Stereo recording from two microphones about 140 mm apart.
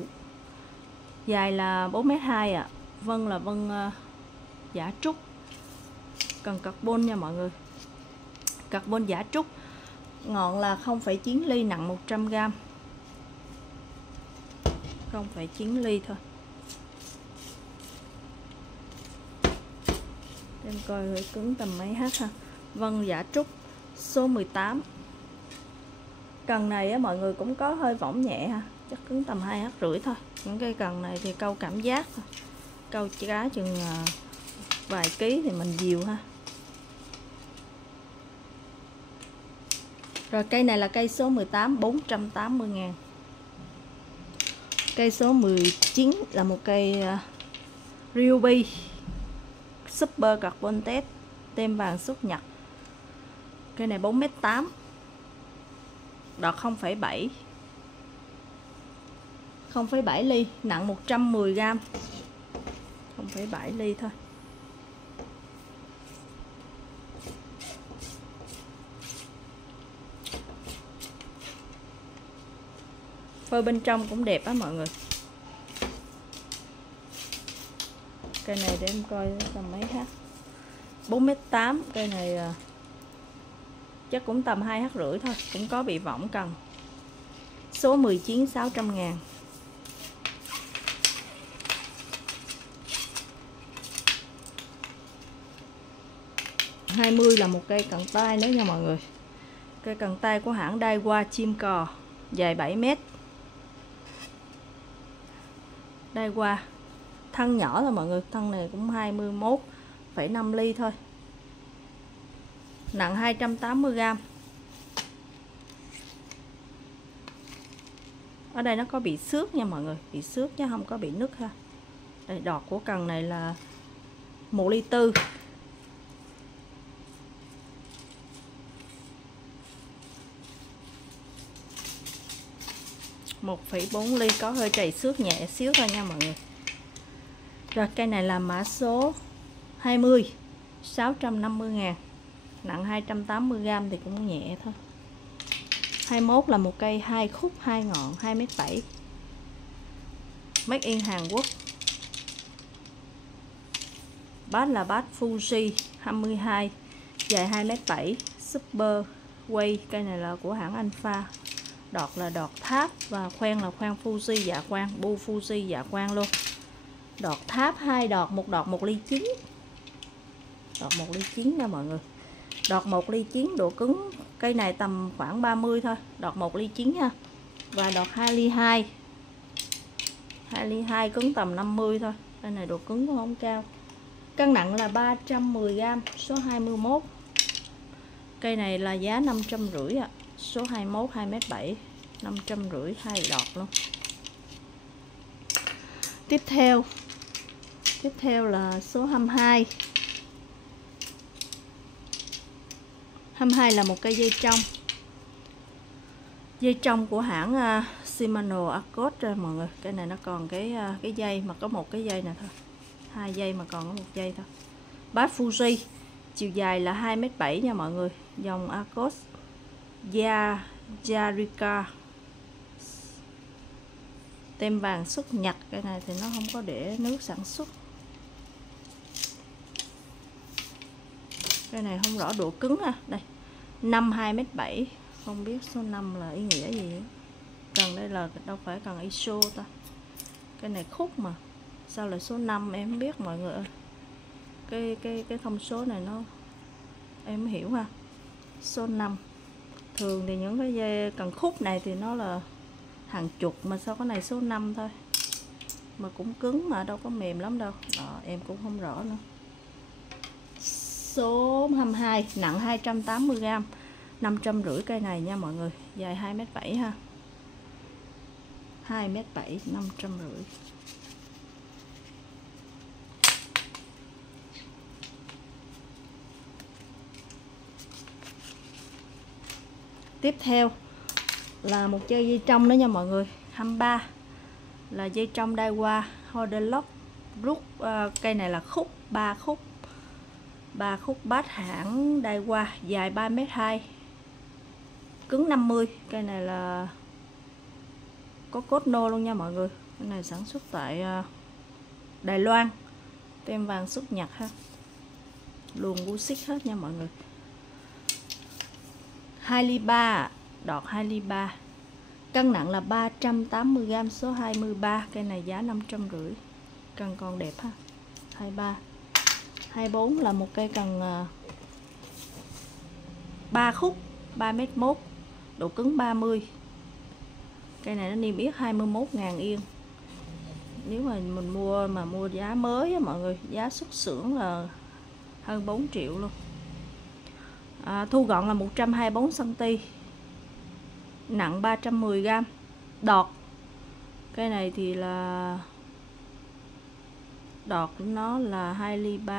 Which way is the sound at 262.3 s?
35° left (ahead or behind).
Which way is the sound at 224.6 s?
5° right (ahead or behind).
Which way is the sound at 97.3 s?
90° left.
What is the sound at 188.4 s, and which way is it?
Speech, 5° right (ahead or behind).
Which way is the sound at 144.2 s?
40° left (ahead or behind).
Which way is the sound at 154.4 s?
10° right (ahead or behind).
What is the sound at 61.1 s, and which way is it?
Speech, 5° right (ahead or behind).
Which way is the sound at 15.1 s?
10° right (ahead or behind).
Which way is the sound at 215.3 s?
15° right (ahead or behind).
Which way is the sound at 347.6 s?
5° right (ahead or behind).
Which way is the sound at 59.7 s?
35° left (ahead or behind).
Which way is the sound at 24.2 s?
20° left (ahead or behind).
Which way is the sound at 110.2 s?
25° right (ahead or behind).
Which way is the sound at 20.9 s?
20° right (ahead or behind).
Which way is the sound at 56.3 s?
5° left (ahead or behind).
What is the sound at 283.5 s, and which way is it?
Speech, 5° right (ahead or behind).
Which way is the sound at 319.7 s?
90° left.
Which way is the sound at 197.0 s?
20° left (ahead or behind).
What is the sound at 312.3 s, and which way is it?
A woman's voice, 25° left (ahead or behind).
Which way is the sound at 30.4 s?
15° left (ahead or behind).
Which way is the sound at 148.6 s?
90° left.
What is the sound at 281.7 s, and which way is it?
A woman's voice, 90° left.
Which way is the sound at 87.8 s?
10° left (ahead or behind).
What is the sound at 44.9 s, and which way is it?
Speech, 65° left (ahead or behind).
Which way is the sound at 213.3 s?
5° right (ahead or behind).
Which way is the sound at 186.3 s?
55° left (ahead or behind).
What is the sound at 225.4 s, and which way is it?
Speech, 10° left (ahead or behind).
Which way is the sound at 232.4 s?
10° right (ahead or behind).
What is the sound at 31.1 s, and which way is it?
Speech, 5° right (ahead or behind).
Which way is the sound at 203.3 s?
90° left.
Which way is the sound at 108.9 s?
10° right (ahead or behind).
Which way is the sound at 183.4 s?
50° left (ahead or behind).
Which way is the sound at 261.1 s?
55° left (ahead or behind).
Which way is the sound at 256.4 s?
10° right (ahead or behind).